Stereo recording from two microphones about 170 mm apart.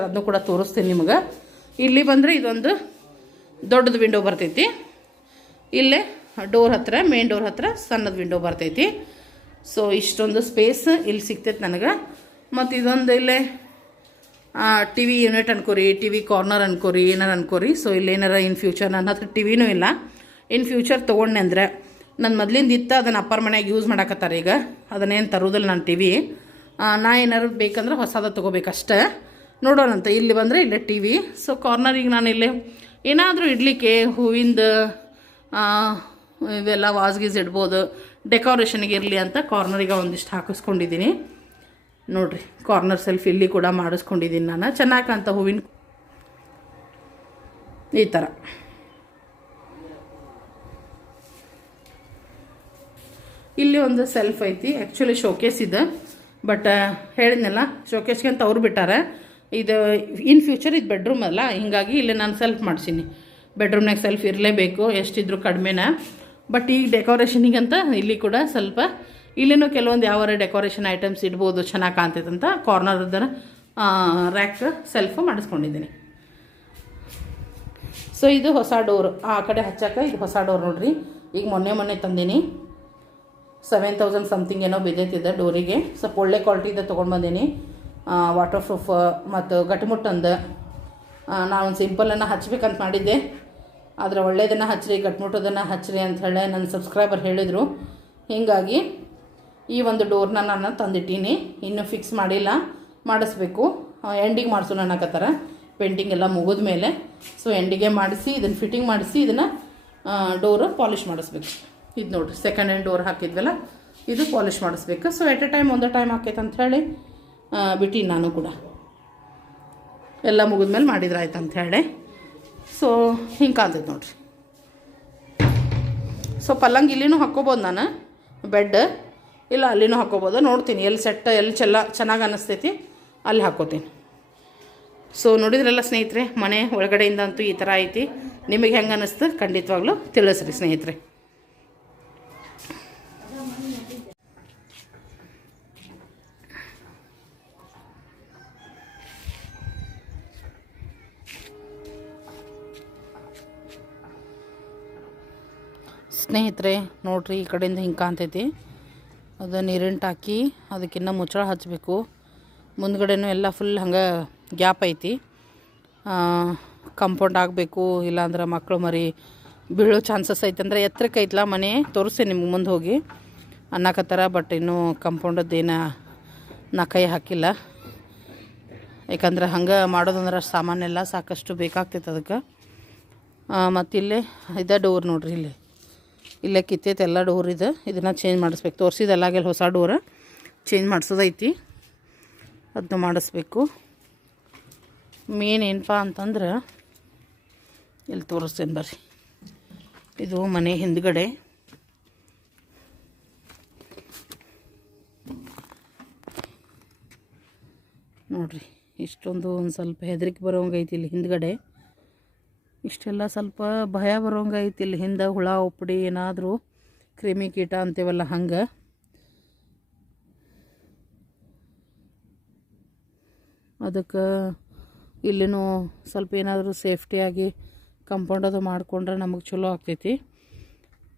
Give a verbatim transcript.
ಅದನ್ನು ಕೂಡ ತೋರಿಸ್ತೀನಿ ನಿಮಗೆ. ಇಲ್ಲಿ ಬಂದರೆ ಇದೊಂದು ದೊಡ್ಡದು ವಿಂಡೋ ಬರ್ತೈತಿ. ಇಲ್ಲೇ ಡೋರ್ ಹತ್ತಿರ, ಮೇನ್ ಡೋರ್ ಹತ್ತಿರ ಸಣ್ಣದು ವಿಂಡೋ ಬರ್ತೈತಿ. ಸೊ ಇಷ್ಟೊಂದು ಸ್ಪೇಸ್ ಇಲ್ಲಿ ಸಿಗ್ತೈತೆ ನನಗೆ. ಮತ್ತು ಇದೊಂದು ಇಲ್ಲೇ T V unit ಅನ್ಕೋರಿ, T V corner ಅನ್ಕೋರಿ, ಏನಾರು ಅನ್ಕೋರಿ. ಸೊ ಇಲ್ಲೇನಾರ ಇನ್ ಫ್ಯೂಚರ್ ನನ್ನ ಹತ್ರ ಟಿ ವಿನೂ ಇಲ್ಲ. ಇನ್ ಫ್ಯೂಚರ್ ತೊಗೊಂಡೆ ಅಂದರೆ ನನ್ನ ಮೊದಲಿಂದ ಇತ್ತು, ಅದನ್ನು ಅಪ್ಪರ ಮನೆಯಾಗ ಯೂಸ್ ಮಾಡಾಕತ್ತಾರೆ ಈಗ. ಅದನ್ನೇನು ತರೋದಿಲ್ಲ ನಾನು ಟಿ ವಿ. ನಾ ಏನಾರು ಬೇಕಂದ್ರೆ ಹೊಸದ ತೊಗೋಬೇಕಷ್ಟೆ. ನೋಡೋಣಂತ. ಇಲ್ಲಿ ಬಂದರೆ ಇಲ್ಲೇ ಟಿ ವಿ. ಸೊ ಕಾರ್ನರಿಗೆ ನಾನು ಇಲ್ಲೇ ಏನಾದರೂ ಇಡಲಿಕ್ಕೆ ಹೂವಿಂದ ಇವೆಲ್ಲ ವಾಸ್ಗೀಸ್ ಇಡ್ಬೋದು, ಡೆಕೋರೇಷನ್ಗೆ ಇರಲಿ ಅಂತ ಕಾರ್ನರಿಗೆ ಒಂದಿಷ್ಟು ಹಾಕಿಸ್ಕೊಂಡಿದ್ದೀನಿ. ನೋಡಿರಿ, ಕಾರ್ನರ್ ಸೆಲ್ಫ್ ಇಲ್ಲಿ ಕೂಡ ಮಾಡಿಸ್ಕೊಂಡಿದ್ದೀನಿ ನಾನು. ಚೆನ್ನಾಗಿ ಕಾಣ್ತ ಹೂವಿನ ಈ ಥರ. ಇಲ್ಲಿ ಒಂದು ಸೆಲ್ಫ್ ಐತಿ. ಆ್ಯಕ್ಚುಲಿ ಶೋಕೇಸ್ ಇದೆ, ಬಟ್ ಹೇಳಿದ್ನಲ್ಲ ಶೋಕೇಸ್ಗೆ ಅಂತ ಅವ್ರು ಬಿಟ್ಟಾರೆ. ಇದು ಇನ್ ಫ್ಯೂಚರ್ ಇದು ಬೆಡ್ರೂಮ್ ಅಲ್ಲ, ಹೀಗಾಗಿ ಇಲ್ಲಿ ನಾನು ಸೆಲ್ಫ್ ಮಾಡ್ಸೀನಿ. ಬೆಡ್ರೂಮ್ನಾಗ ಸೆಲ್ಫ್ ಇರಲೇಬೇಕು ಎಷ್ಟಿದ್ರು ಕಡಿಮೆನ. ಬಟ್ ಈಗ ಡೆಕೋರೇಷನಿಗಂತ ಇಲ್ಲಿ ಕೂಡ ಸ್ವಲ್ಪ ಇಲ್ಲಿನೂ ಕೆಲವೊಂದು ಯಾವಾರ ಡೆಕೋರೇಷನ್ ಐಟಮ್ಸ್ ಇಡ್ಬೋದು, ಚೆನ್ನಾಗಿ ಕಾಣ್ತೈತೆ ಅಂತ ಕಾರ್ನರ್ದ ರ್ಯಾಕ್ ಸೆಲ್ಫು ಮಾಡಿಸ್ಕೊಂಡಿದ್ದೀನಿ. ಸೊ ಇದು ಹೊಸ ಡೋರ್, ಆ ಕಡೆ ಹಚ್ಚಕ್ಕೆ ಇದು ಹೊಸ ಡೋರ್ ನೋಡಿರಿ. ಈಗ ಮೊನ್ನೆ ಮೊನ್ನೆ ತಂದೀನಿ. ಸೆವೆನ್ ತೌಸಂಡ್ ಸಮಥಿಂಗ್ ಏನೋ ಬಿದ್ದೈತಿದ್ದೆ ಡೋರಿಗೆ. ಸ್ವಲ್ಪ ಒಳ್ಳೆ ಕ್ವಾಲಿಟಿದ ತೊಗೊಂಡು ಬಂದೀನಿ. ವಾಟರ್ ಪ್ರೂಫ್ ಮತ್ತು ಗಟ್ಟಿಮುಟ್ಟಂದು. ನಾನು ಸಿಂಪಲನ್ನು ಹಚ್ಬೇಕಂತ ಮಾಡಿದ್ದೆ, ಆದರೆ ಒಳ್ಳೆಯದನ್ನು ಹಚ್ಚಿರಿ, ಗಟ್ಟಿಮುಟ್ಟೋದನ್ನು ಹಚ್ಚಿರಿ ಅಂತ ಹೇಳಿ ನನ್ನ ಸಬ್ಸ್ಕ್ರೈಬರ್ ಹೇಳಿದರು. ಹೀಗಾಗಿ ಈ ಒಂದು ಡೋರ್ನ ನಾನು ತಂದಿಟ್ಟೀನಿ. ಇನ್ನೂ ಫಿಕ್ಸ್ ಮಾಡಿಲ್ಲ, ಮಾಡಿಸ್ಬೇಕು. ಎಂಡಿಗೆ ಮಾಡಿಸೋಣ ಅನ್ನಕತ್ತಾರ, ಪೇಂಟಿಂಗ್ ಎಲ್ಲ ಮುಗಿದ ಮೇಲೆ. ಸೊ ಎಂಡಿಗೆ ಮಾಡಿಸಿ ಇದನ್ನು ಫಿಟ್ಟಿಂಗ್ ಮಾಡಿಸಿ ಇದನ್ನು ಡೋರು ಪಾಲಿಷ್ ಮಾಡಿಸ್ಬೇಕು. ಇದು ನೋಡಿರಿ, ಸೆಕೆಂಡ್ ಹ್ಯಾಂಡ್ ಡೋರ್ ಹಾಕಿದ್ವಲ್ಲ, ಇದು ಪಾಲಿಷ್ ಮಾಡಿಸ್ಬೇಕು. ಸೊ ಎಟ್ ಎ ಟೈಮ್ ಒಂದೇ ಟೈಮ್ ಹಾಕೈತೆ ಅಂಥೇಳಿ ಬಿಟ್ಟು ನಾನು ಕೂಡ ಎಲ್ಲ ಮುಗಿದ್ಮೇಲೆ ಮಾಡಿದ್ರೆ ಆಯ್ತು ಅಂಥೇಳಿ. ಸೊ ಹಿಂಗೆ ಕಾಣ್ತೈತೆ ನೋಡಿರಿ. ಸೊ ಪಲ್ಲಂಗ್ ಇಲ್ಲಿನೂ ಹಾಕ್ಕೋಬೋದು ನಾನು, ಬೆಡ್ ಇಲ್ಲ ಅಲ್ಲಿನೂ ಹಾಕ್ಕೋಬೋದು. ನೋಡ್ತೀನಿ ಎಲ್ಲಿ ಸೆಟ್ ಎಲ್ಲಿ ಚೆಲ್ಲ ಚೆನ್ನಾಗಿ ಅನ್ನಿಸ್ತೈತಿ ಅಲ್ಲಿ ಹಾಕ್ಕೋತೀನಿ. ಸೊ ನೋಡಿದ್ರಲ್ಲ ಸ್ನೇಹಿತರೆ, ಮನೆ ಒಳಗಡೆಯಿಂದ ಅಂತೂ ಈ ಥರ ಐತಿ. ನಿಮಗೆ ಹೆಂಗೆ ಅನ್ನಿಸ್ತು ಖಂಡಿತವಾಗ್ಲೂ ತಿಳಿಸ್ರಿ ಸ್ನೇಹಿತರೆ. ಸ್ನೇಹಿತರೆ ನೋಡಿರಿ, ಈ ಕಡೆಯಿಂದ ಹಿಂಗೆ ಕಾಣ್ತೈತಿ. ಅದು ನೀರಿನ ಟಾಕಿ, ಅದಕ್ಕಿನ್ನ ಮುಚ್ಚಳ ಹಚ್ಚಬೇಕು. ಮುಂದ್ಗಡೆನೂ ಎಲ್ಲ ಫುಲ್ ಹಂಗೆ ಗ್ಯಾಪ್ ಐತಿ. ಕಂಪೌಂಡ್ ಆಗಬೇಕು, ಇಲ್ಲಾಂದ್ರೆ ಮಕ್ಕಳು ಮರಿ ಬೀಳೋ ಚಾನ್ಸಸ್ ಐತೆ. ಅಂದರೆ ಎತ್ತರಕ್ಕೆ ಐತಲ್ಲ ಮನೆ, ತೋರಿಸಿ ನಿಮ್ಗೆ ಮುಂದೆ ಹೋಗಿ ಅನ್ನಕತ್ತಾರ. ಬಟ್ ಇನ್ನೂ ಕಂಪೌಂಡದ್ದೇನು ನಾ ಕೈ ಹಾಕಿಲ್ಲ. ಯಾಕಂದ್ರೆ ಹಂಗೆ ಮಾಡೋದಂದ್ರೆ ಸಾಮಾನೆಲ್ಲ ಸಾಕಷ್ಟು ಬೇಕಾಗ್ತೈತೆ ಅದಕ್ಕೆ. ಮತ್ತು ಇಲ್ಲೇ ಇದೇ ಡೋರ್ ನೋಡಿರಿ, ಇಲ್ಲಿ ಇಲ್ಲೇ ಕಿತ್ತೈತೆ ಎಲ್ಲ ಡೋರ್ ಇದೆ. ಇದನ್ನು ಚೇಂಜ್ ಮಾಡಿಸ್ಬೇಕು. ತೋರಿಸಿದೆಲ್ಲಾಗೆಲ್ಲ ಹೊಸ ಡೋರ ಚೇಂಜ್ ಮಾಡಿಸೋದೈತಿ, ಅದನ್ನು ಮಾಡಿಸ್ಬೇಕು. ಮೇನ್ ಏನಪ್ಪ ಅಂತಂದ್ರೆ ಇಲ್ಲಿ ತೋರಿಸ್ತೇನೆ ಬರ್ರಿ. ಇದು ಮನೆ ಹಿಂದ್ಗಡೆ. ನೋಡಿರಿ, ಇಷ್ಟೊಂದು ಒಂದು ಸ್ವಲ್ಪ ಹೆದರಿಕೆ ಬರೋಂಗೆ ಐತಿ ಇಲ್ಲಿ ಹಿಂದ್ಗಡೆ. ಇಷ್ಟೆಲ್ಲ ಸ್ವಲ್ಪ ಭಯ ಬರೋಂಗೆ ಐತಿ ಇಲ್ಲಿ ಹಿಂದೆ. ಹುಳ ಉಪ್ಪಡಿ ಏನಾದರೂ ಕ್ರಿಮಿ ಕೀಟ ಅಂತೀವಲ್ಲ ಹಂಗೆ. ಅದಕ್ಕೆ ಇಲ್ಲಿನೂ ಸ್ವಲ್ಪ ಏನಾದರೂ ಸೇಫ್ಟಿಯಾಗಿ ಕಂಪೌಂಡ್ ಅದು ಮಾಡಿಕೊಂಡ್ರೆ ನಮಗೆ ಚಲೋ ಆಗ್ತೈತಿ.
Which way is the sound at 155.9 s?
10° left (ahead or behind).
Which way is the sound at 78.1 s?
Centre (ahead or behind).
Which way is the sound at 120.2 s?
25° right (ahead or behind).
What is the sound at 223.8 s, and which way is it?
Speech, 20° left (ahead or behind).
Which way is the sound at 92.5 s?
30° right (ahead or behind).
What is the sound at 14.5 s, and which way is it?
Speech, 15° left (ahead or behind).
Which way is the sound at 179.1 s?
5° left (ahead or behind).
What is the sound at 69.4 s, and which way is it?
Speech, 5° left (ahead or behind).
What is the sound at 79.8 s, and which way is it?
A woman's voice, 15° right (ahead or behind).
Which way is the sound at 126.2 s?
10° left (ahead or behind).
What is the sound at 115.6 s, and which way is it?
A woman's voice, 25° right (ahead or behind).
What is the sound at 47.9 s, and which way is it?
Speech, 15° right (ahead or behind).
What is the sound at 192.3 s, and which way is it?
Speech, 15° left (ahead or behind).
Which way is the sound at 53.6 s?
10° right (ahead or behind).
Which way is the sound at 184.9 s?
Centre (ahead or behind).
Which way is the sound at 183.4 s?
5° left (ahead or behind).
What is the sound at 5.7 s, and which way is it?
A woman's voice, 5° right (ahead or behind).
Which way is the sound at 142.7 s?
Centre (ahead or behind).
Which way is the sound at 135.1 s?
5° left (ahead or behind).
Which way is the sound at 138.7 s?
10° left (ahead or behind).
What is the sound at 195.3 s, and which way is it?
A woman's voice, 5° left (ahead or behind).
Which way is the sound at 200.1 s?
Centre (ahead or behind).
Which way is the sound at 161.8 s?
5° left (ahead or behind).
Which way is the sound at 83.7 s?
20° right (ahead or behind).